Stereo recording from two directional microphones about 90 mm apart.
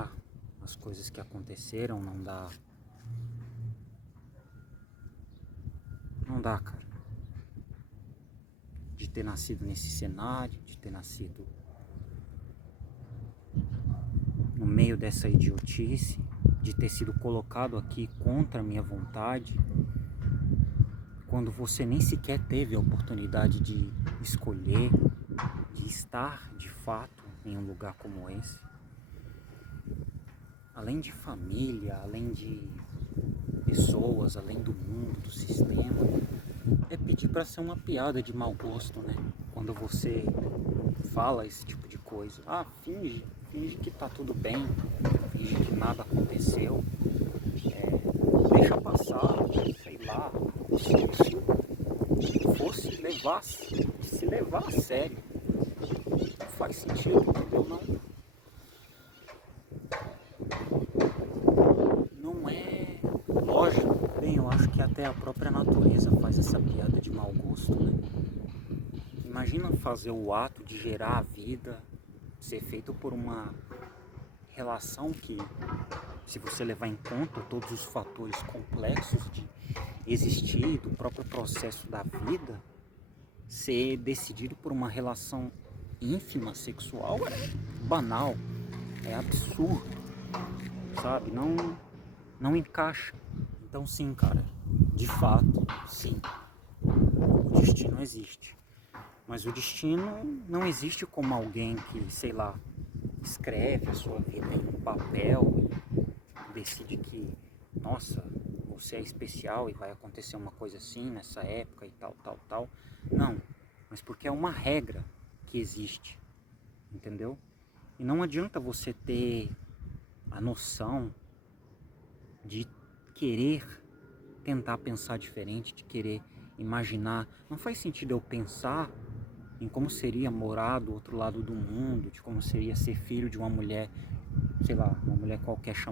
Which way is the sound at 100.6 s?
25° right (ahead or behind).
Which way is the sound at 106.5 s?
25° right (ahead or behind).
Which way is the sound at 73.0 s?
30° right (ahead or behind).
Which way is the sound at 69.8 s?
20° right (ahead or behind).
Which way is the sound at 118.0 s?
20° right (ahead or behind).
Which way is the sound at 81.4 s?
30° right (ahead or behind).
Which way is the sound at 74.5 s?
30° right (ahead or behind).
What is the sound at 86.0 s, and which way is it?
Speech, 50° right (ahead or behind).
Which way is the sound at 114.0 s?
30° right (ahead or behind).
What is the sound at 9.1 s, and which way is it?
Speech, 35° right (ahead or behind).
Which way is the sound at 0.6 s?
20° right (ahead or behind).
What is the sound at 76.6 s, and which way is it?
Speech, 25° right (ahead or behind).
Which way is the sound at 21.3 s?
20° right (ahead or behind).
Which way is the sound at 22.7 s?
60° right (ahead or behind).